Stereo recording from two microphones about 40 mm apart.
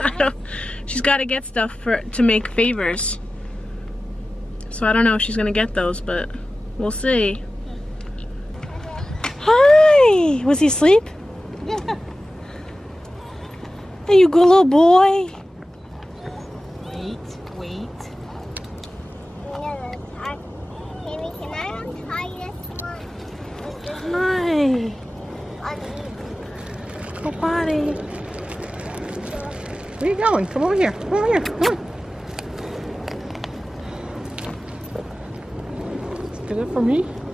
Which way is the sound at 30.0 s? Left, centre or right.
Right.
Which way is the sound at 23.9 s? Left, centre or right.
Centre.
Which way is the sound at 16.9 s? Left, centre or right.
Centre.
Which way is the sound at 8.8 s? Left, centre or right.
Centre.